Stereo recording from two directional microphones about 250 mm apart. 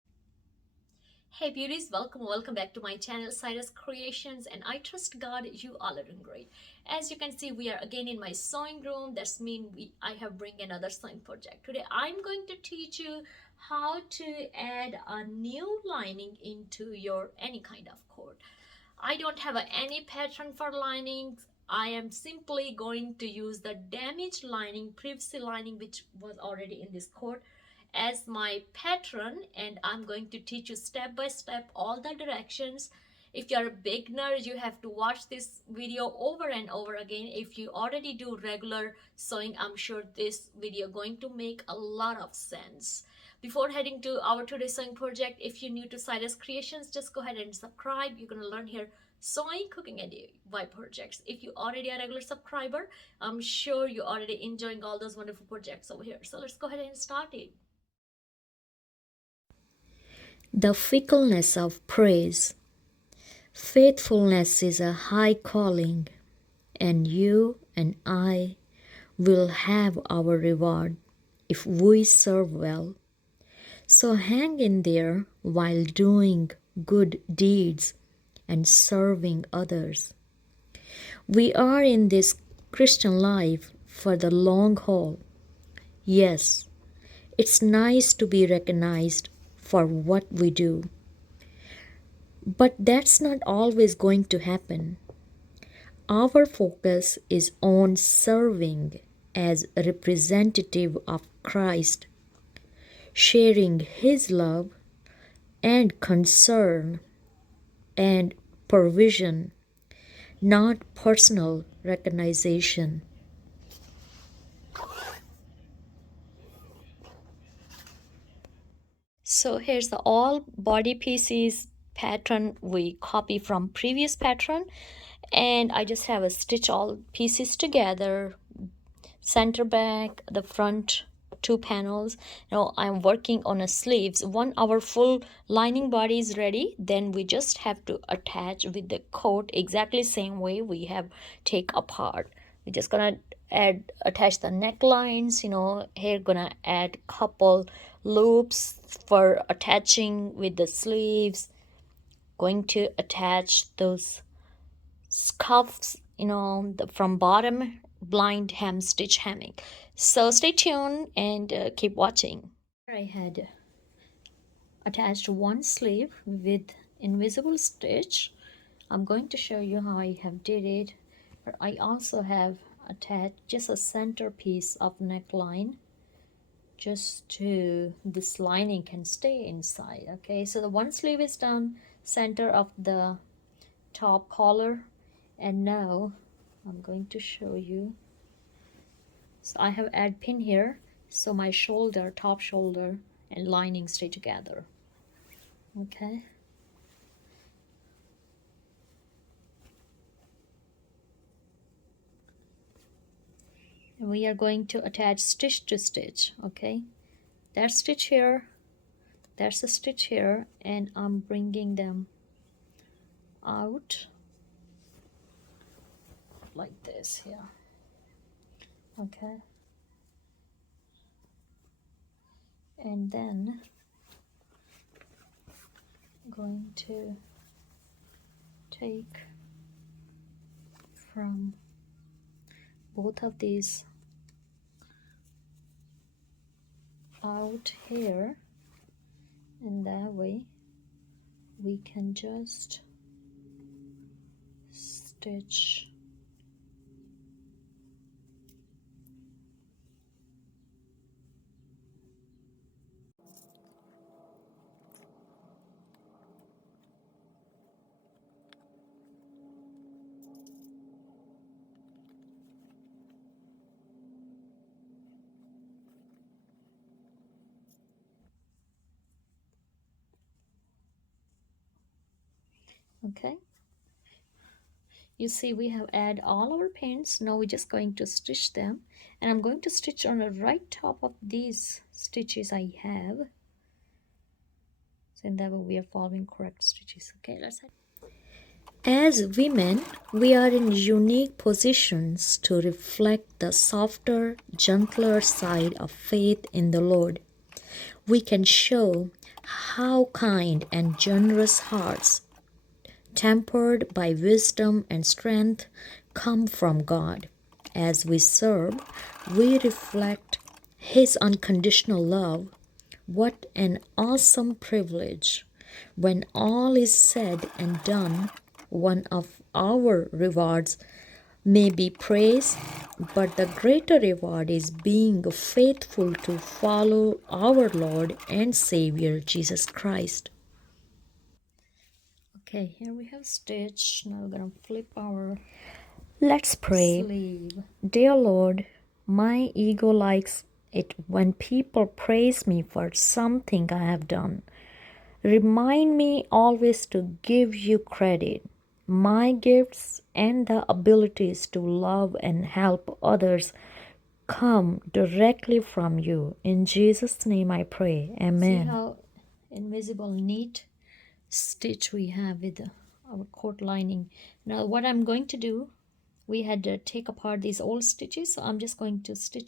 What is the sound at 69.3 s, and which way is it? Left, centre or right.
A woman's voice, centre.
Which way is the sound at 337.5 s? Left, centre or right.
Centre.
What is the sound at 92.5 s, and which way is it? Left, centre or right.
Speech, centre.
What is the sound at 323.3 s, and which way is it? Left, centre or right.
Speech, centre.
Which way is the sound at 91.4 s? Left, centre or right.
Centre.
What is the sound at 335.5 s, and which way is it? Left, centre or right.
Speech, centre.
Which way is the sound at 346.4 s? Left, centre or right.
Centre.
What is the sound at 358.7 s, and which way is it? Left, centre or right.
Speech, left.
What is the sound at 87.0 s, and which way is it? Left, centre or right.
A woman's voice, centre.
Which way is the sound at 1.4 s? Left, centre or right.
Centre.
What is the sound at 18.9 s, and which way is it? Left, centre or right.
A woman's voice, centre.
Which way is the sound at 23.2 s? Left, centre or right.
Centre.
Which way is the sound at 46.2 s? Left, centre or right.
Centre.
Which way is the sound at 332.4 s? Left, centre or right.
Left.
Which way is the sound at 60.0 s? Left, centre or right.
Centre.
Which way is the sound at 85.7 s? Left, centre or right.
Centre.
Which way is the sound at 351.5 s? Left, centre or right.
Centre.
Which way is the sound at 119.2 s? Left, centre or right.
Centre.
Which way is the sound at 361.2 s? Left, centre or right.
Left.